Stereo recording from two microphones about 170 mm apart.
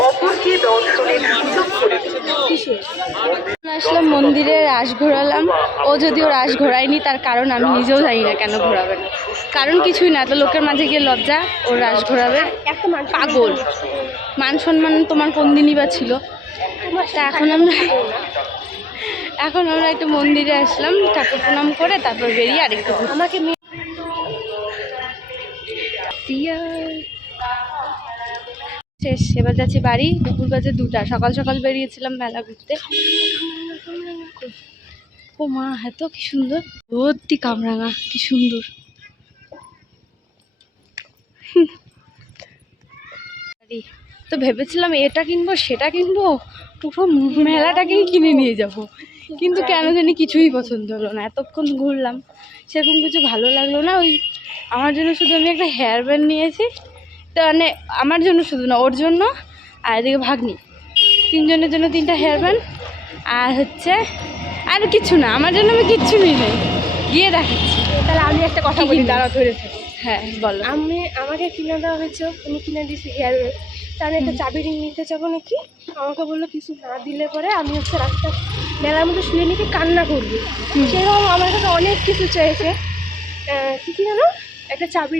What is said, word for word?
অপরকে দর্শনের সুযোগ করে আসলাম মন্দিরে রাস ঘোরালাম। ও যদিও রাস ঘোরায়নি, তার কারণ আমি নিজেও জানি না কেন ঘোরাবে না। কারণ কিছুই না, তো লোকের মাঝে গিয়ে লজ্জা, ও রাস ঘোরাবে। একটা পাগল, মান সম্মান তোমার কোন দিনই বা ছিল। তা এখন আমরা এখন আমরা একটু মন্দিরে আসলাম, ঠাকুর প্রণাম করে তারপর বেরিয়ে আরেকটু আমাকে শেষ। এবার যাচ্ছি বাড়ি। দুপুর বাজে দুটা। সকাল সকাল বেরিয়েছিলাম মেলা ঘুরতে। ও মা, এত কি সুন্দর, ভর্তি কামরাঙা, কি সুন্দর। তো ভেবেছিলাম এটা কিনবো সেটা কিনবো, পুরো মেলাটাকেই কিনে নিয়ে যাব, কিন্তু কেন জানি কিছুই পছন্দ হলো না। এতক্ষণ ঘুরলাম, সেরকম কিছু ভালো লাগলো না। ওই আমার জন্য শুধু আমি একটা হেয়ার ব্যান্ড নিয়েছি, তো মানে আমার জন্য শুধু না, ওর জন্য আর এদিকে ভাগ্নি, তিনজনের জন্য তিনটা হেয়ার ব্যান্ড, আর হচ্ছে আর কিছু না। আমার জন্য আমি কিচ্ছু নিই নাই, গিয়ে দেখাচ্ছি। তাহলে আমি একটা কথা বলি, দাঁড়া ধরে থাকি। হ্যাঁ বলো। আমি আমাকে কিনে দেওয়া হয়েছে, আমি কিনে দিয়েছি হেয়ার ব্যান্ড, তাহলে একটা চাবি রিং নিতে যাবো নাকি, আমাকে বললো কিছু না দিলে পরে আমি হচ্ছে রাস্তা মেলার মধ্যে শুয়ে নিয়ে কান্না করবি। সেরকম আমার কাছে অনেক কিছু চাইছে। কী কী জানো, একটা চাবি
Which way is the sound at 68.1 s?
10° right (ahead or behind).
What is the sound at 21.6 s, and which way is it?
Speech, centre (ahead or behind).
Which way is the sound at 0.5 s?
15° left (ahead or behind).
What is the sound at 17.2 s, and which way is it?
Speech, centre (ahead or behind).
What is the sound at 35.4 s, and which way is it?
Speech, 5° left (ahead or behind).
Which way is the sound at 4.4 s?
25° right (ahead or behind).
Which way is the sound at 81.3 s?
40° right (ahead or behind).